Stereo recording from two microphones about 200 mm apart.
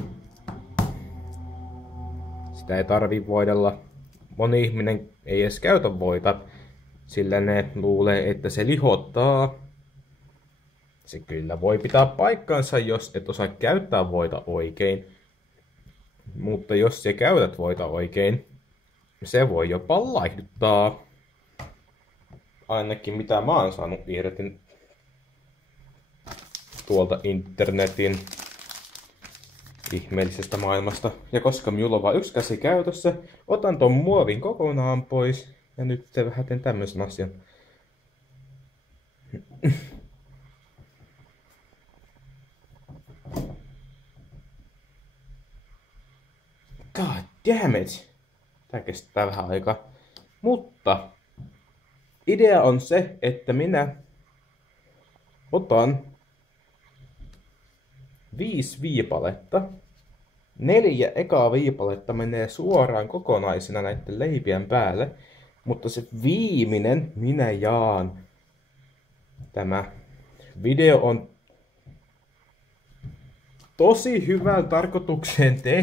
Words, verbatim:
Sitä ei tarvi voidella. Moni ihminen ei edes käytä voita, sillä ne luulee, että se lihottaa. Se kyllä voi pitää paikkansa, jos et osaa käyttää voita oikein. Mutta jos sä käytät voita oikein, se voi jopa laihduttaa. Ainakin mitä mä oon saanut irti tuolta internetin ihmeellisestä maailmasta. Ja koska minulla on vain yksi käsi käytössä, otan ton muovin kokonaan pois. Ja nyt te vähän teen tämmöisen asian. God damn it! Tää kestää vähän aikaa. Mutta idea on se, että minä otan viisi viipaletta. Neljä ekaa viipaletta menee suoraan kokonaisena näiden leipien päälle. Mutta se viimeinen minä jaan. Tämä video on tosi hyvään tarkoitukseen tehty.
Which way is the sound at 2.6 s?
15° left (ahead or behind).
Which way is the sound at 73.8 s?
10° left (ahead or behind).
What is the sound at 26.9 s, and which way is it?
Speech, 15° left (ahead or behind).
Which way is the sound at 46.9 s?
15° left (ahead or behind).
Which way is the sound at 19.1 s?
15° left (ahead or behind).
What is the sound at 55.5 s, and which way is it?
Speech, 20° left (ahead or behind).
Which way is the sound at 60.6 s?
15° left (ahead or behind).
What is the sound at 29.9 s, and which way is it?
Speech, 15° left (ahead or behind).